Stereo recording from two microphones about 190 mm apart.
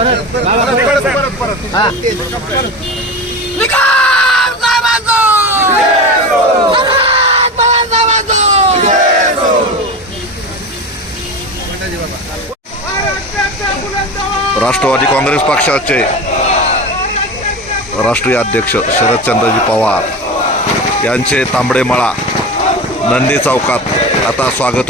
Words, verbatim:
राष्ट्रवादी काँग्रेस पक्षाचे राष्ट्रीय अध्यक्ष शरदचंद्रजी पवार यांचे तांबडेमळा नंदी चौकात आता स्वागत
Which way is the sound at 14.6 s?
5° left (ahead or behind).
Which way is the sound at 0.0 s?
30° right (ahead or behind).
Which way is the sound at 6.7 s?
25° right (ahead or behind).